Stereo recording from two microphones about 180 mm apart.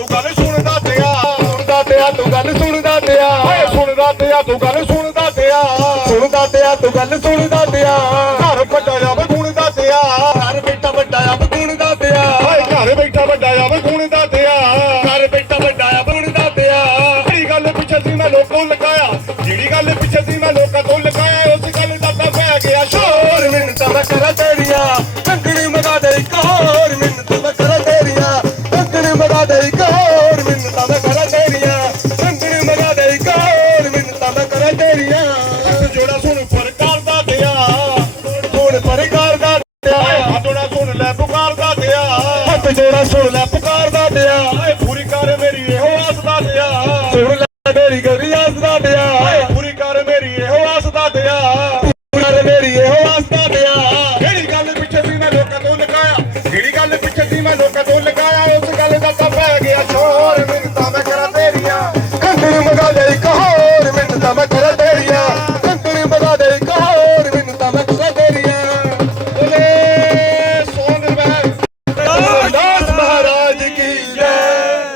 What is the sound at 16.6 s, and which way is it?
Music, 35° right (ahead or behind).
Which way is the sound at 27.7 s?
15° right (ahead or behind).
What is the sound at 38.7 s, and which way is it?
Music, 5° right (ahead or behind).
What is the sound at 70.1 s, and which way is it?
Music, 75° right (ahead or behind).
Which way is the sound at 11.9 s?
35° right (ahead or behind).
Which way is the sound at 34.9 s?
85° right.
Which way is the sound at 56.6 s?
75° right (ahead or behind).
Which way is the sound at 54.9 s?
80° right.